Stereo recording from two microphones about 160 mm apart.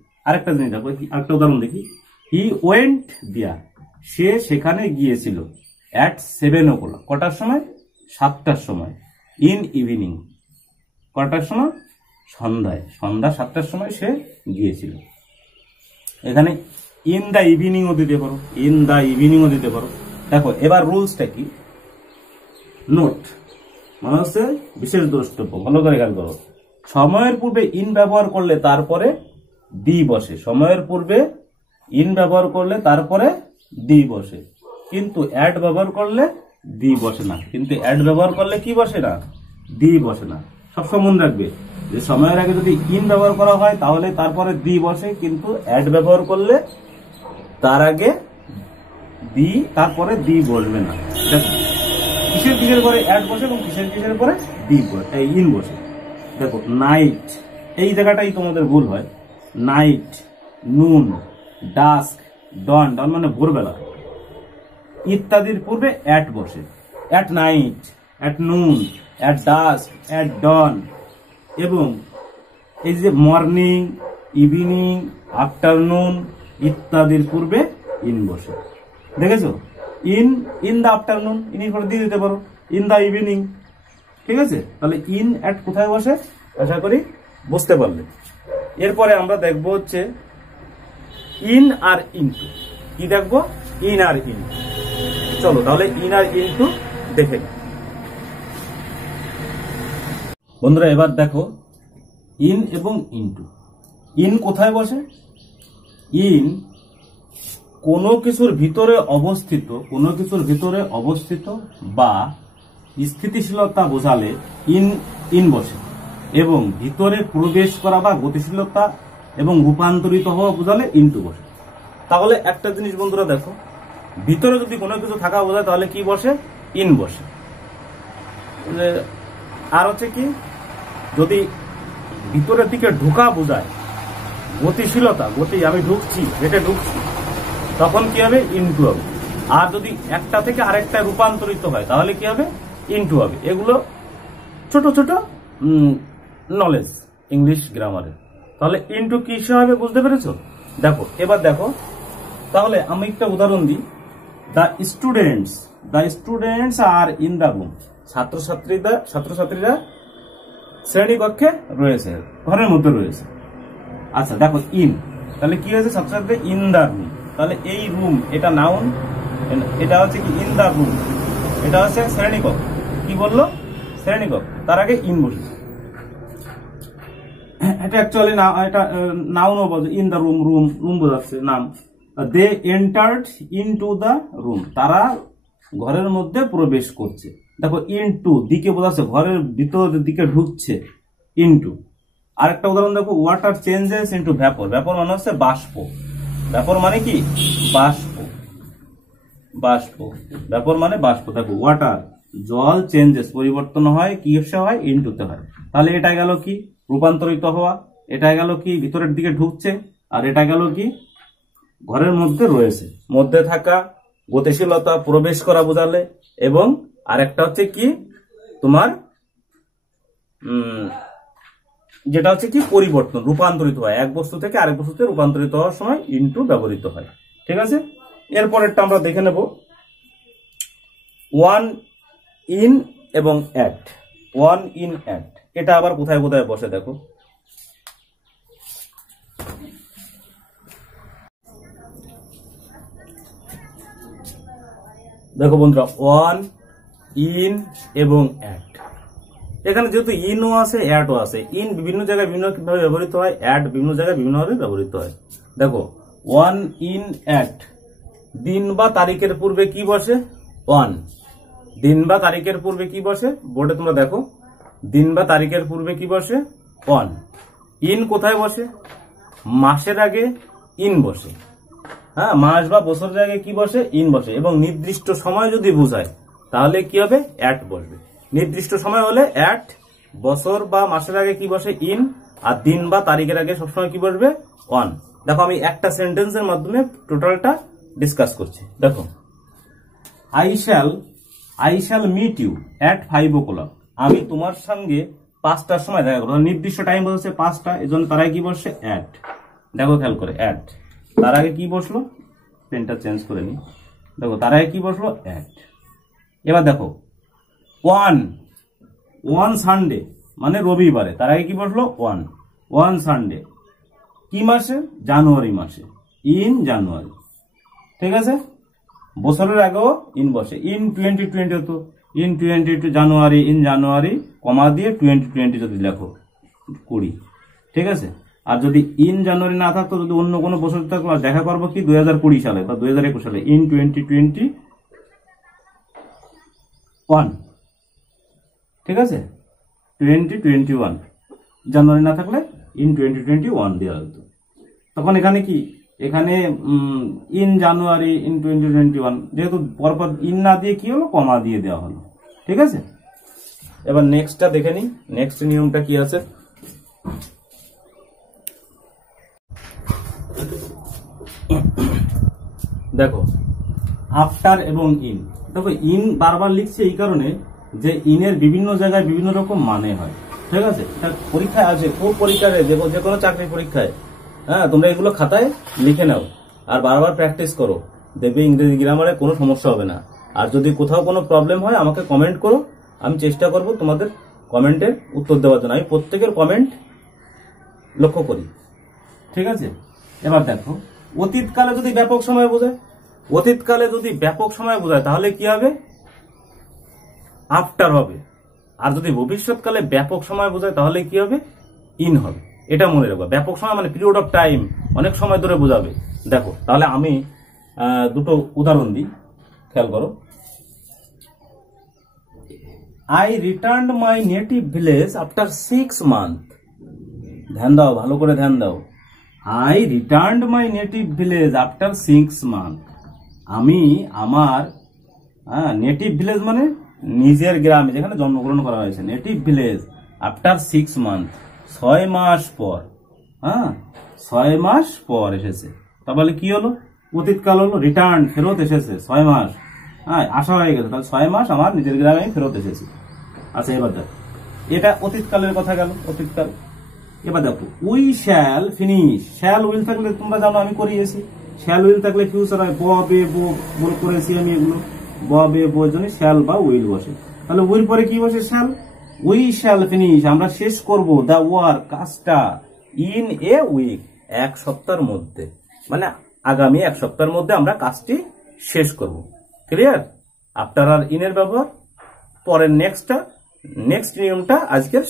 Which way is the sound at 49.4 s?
15° right (ahead or behind).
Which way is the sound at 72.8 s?
15° right (ahead or behind).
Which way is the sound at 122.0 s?
25° right (ahead or behind).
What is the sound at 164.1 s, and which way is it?
Speech, 15° right (ahead or behind).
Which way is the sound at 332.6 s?
15° right (ahead or behind).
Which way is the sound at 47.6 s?
20° right (ahead or behind).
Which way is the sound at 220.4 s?
15° right (ahead or behind).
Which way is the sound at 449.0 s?
15° right (ahead or behind).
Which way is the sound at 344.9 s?
25° right (ahead or behind).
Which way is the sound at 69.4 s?
25° right (ahead or behind).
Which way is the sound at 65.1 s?
15° right (ahead or behind).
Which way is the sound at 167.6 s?
Centre (ahead or behind).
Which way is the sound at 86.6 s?
20° right (ahead or behind).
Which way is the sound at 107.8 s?
25° right (ahead or behind).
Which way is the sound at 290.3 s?
20° right (ahead or behind).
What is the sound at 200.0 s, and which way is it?
A man's voice, centre (ahead or behind).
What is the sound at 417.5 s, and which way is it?
Speech, 20° right (ahead or behind).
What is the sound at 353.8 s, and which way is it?
A man's voice, 25° right (ahead or behind).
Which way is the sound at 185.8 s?
25° right (ahead or behind).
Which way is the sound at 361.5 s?
40° right (ahead or behind).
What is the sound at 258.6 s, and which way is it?
Speech, 20° right (ahead or behind).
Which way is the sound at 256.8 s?
10° right (ahead or behind).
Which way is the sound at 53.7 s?
25° right (ahead or behind).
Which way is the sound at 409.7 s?
30° right (ahead or behind).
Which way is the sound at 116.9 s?
15° right (ahead or behind).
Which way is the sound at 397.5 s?
15° right (ahead or behind).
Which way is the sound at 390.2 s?
20° right (ahead or behind).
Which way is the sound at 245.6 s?
20° right (ahead or behind).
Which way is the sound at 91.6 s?
10° right (ahead or behind).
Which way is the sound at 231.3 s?
15° right (ahead or behind).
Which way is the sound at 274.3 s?
15° right (ahead or behind).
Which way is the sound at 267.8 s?
10° right (ahead or behind).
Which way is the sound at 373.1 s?
25° right (ahead or behind).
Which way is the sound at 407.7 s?
Centre (ahead or behind).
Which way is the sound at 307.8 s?
5° right (ahead or behind).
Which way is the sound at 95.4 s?
15° right (ahead or behind).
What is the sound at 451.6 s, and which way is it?
A man's voice, 20° right (ahead or behind).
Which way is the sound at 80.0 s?
15° right (ahead or behind).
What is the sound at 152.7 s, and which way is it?
Speech, 15° right (ahead or behind).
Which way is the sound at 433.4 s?
15° right (ahead or behind).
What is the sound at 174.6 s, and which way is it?
Speech, 5° right (ahead or behind).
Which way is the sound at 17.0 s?
5° right (ahead or behind).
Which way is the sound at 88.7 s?
10° right (ahead or behind).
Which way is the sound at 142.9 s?
5° right (ahead or behind).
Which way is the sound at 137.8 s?
10° right (ahead or behind).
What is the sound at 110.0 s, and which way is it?
A man's voice, 15° right (ahead or behind).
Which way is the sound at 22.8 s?
15° right (ahead or behind).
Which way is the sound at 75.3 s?
10° right (ahead or behind).